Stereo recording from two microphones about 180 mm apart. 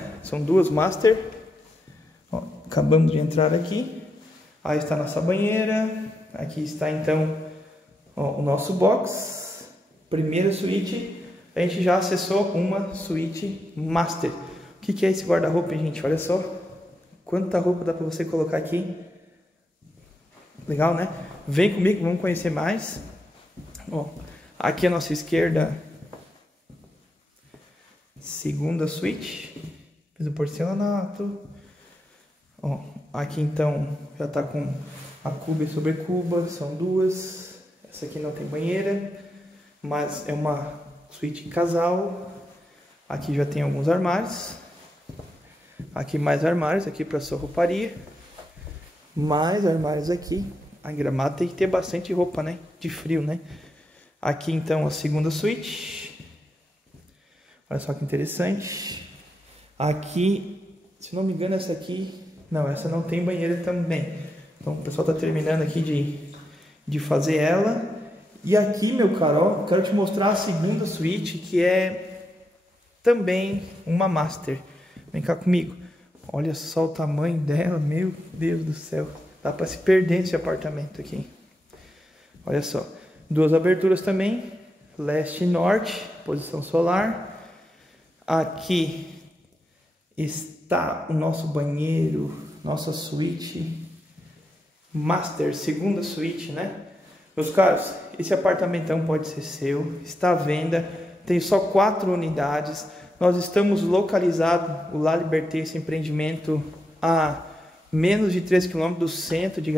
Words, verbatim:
São duas master. Ó, acabamos de entrar aqui. Aí está a nossa banheira. Aqui está então ó, o nosso box. Primeira suíte. A gente já acessou uma suíte master. O que, que é esse guarda-roupa, gente? Olha só. Quanta roupa dá para você colocar aqui. Legal, né? Vem comigo, vamos conhecer mais. Ó, aqui à nossa esquerda, segunda suíte, piso porcelanato. Ó, aqui então já tá com a cuba sobre cuba, são duas. Essa aqui não tem banheira, mas é uma suíte casal. Aqui já tem alguns armários. Aqui mais armários aqui para sua rouparia. Mais armários aqui. A Gramado tem que ter bastante roupa, né? De frio, né? Aqui então a segunda suíte. Olha só que interessante. Aqui, se não me engano, essa aqui... Não, essa não tem banheira também. Então o pessoal tá terminando aqui de, de fazer ela. E aqui, meu caro, ó, eu quero te mostrar a segunda suíte, que é também uma master. Vem cá comigo. Olha só o tamanho dela, meu Deus do céu. Dá para se perder esse apartamento aqui. Olha só. Duas aberturas também. Leste e norte. Posição solar. Aqui está o nosso banheiro. Nossa suíte. Master. Segunda suíte, né? Meus caros, esse apartamentão pode ser seu. Está à venda. Tem só quatro unidades. Nós estamos localizados, o La Liberté, esse empreendimento, a menos de três quilômetros do centro de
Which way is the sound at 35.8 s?
15° right (ahead or behind).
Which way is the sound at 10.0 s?
35° right (ahead or behind).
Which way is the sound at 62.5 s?
10° right (ahead or behind).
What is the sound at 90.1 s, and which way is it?
Speech, 10° right (ahead or behind).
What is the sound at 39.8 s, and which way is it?
A man's voice, 5° right (ahead or behind).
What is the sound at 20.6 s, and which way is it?
A man's voice, 10° left (ahead or behind).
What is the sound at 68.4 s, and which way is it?
A man's voice, 15° right (ahead or behind).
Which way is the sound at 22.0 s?
10° left (ahead or behind).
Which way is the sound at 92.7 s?
25° right (ahead or behind).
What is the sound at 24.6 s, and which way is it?
A man's voice, centre (ahead or behind).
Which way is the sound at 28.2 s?
5° left (ahead or behind).